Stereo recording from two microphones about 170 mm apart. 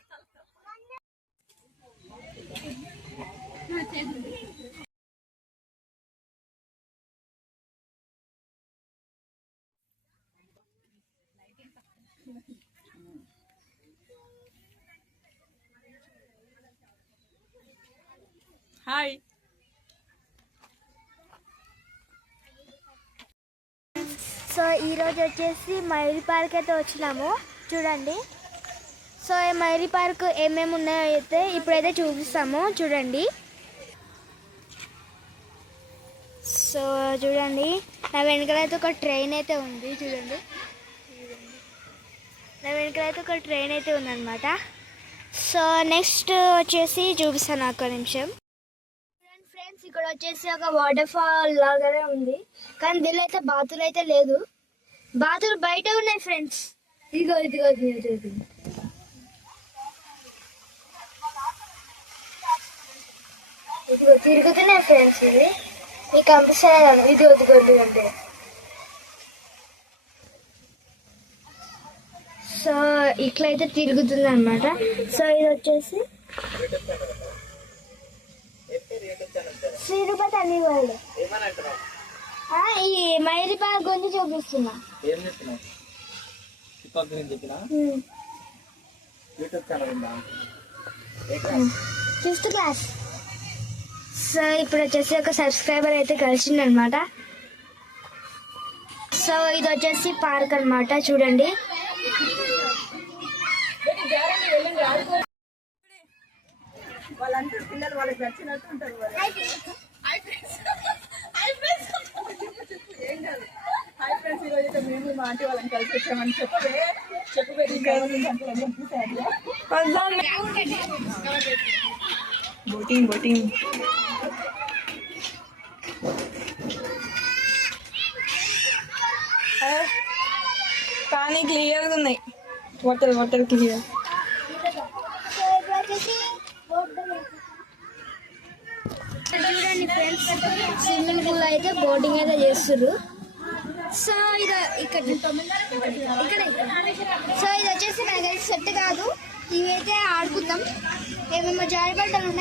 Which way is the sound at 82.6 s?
25° left (ahead or behind).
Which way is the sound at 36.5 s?
Centre (ahead or behind).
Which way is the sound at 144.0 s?
65° right (ahead or behind).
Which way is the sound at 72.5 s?
5° left (ahead or behind).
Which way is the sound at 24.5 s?
15° right (ahead or behind).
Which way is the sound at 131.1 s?
25° left (ahead or behind).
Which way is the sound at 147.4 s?
5° right (ahead or behind).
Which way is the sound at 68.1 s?
Centre (ahead or behind).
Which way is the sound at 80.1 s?
40° left (ahead or behind).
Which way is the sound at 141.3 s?
25° right (ahead or behind).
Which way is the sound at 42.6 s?
Centre (ahead or behind).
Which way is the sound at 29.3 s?
5° right (ahead or behind).